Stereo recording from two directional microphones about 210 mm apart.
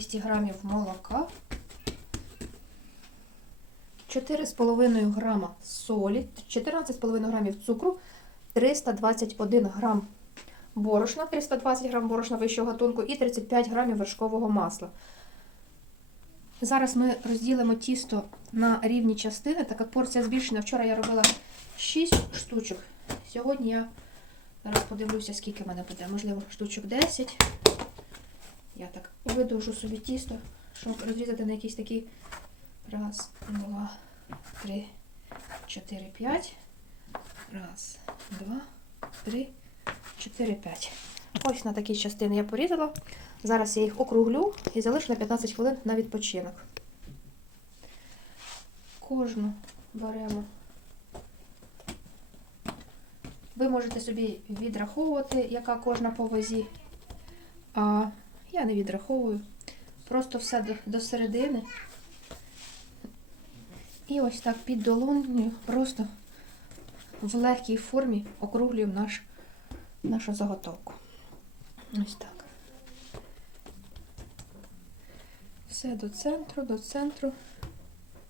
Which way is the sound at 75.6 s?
45° right (ahead or behind).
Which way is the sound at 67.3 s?
50° right (ahead or behind).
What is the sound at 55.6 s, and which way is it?
Speech, 50° right (ahead or behind).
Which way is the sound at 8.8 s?
15° right (ahead or behind).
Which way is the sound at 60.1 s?
50° right (ahead or behind).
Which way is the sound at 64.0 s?
45° right (ahead or behind).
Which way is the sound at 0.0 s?
50° right (ahead or behind).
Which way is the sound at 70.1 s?
35° right (ahead or behind).